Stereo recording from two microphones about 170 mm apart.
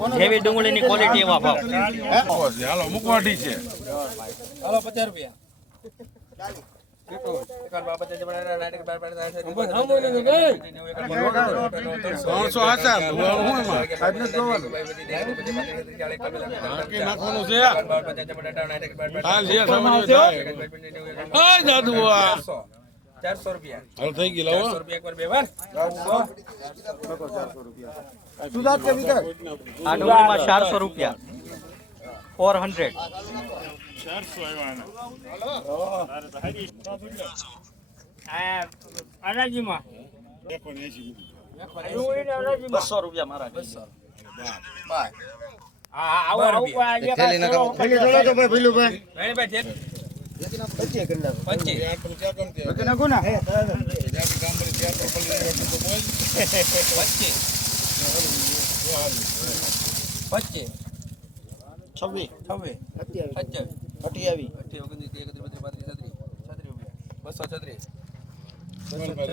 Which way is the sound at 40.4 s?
60° right (ahead or behind).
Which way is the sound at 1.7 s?
25° right (ahead or behind).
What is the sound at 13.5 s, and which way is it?
Speech, 15° right (ahead or behind).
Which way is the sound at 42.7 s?
20° right (ahead or behind).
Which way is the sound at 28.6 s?
30° left (ahead or behind).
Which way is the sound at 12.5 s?
5° right (ahead or behind).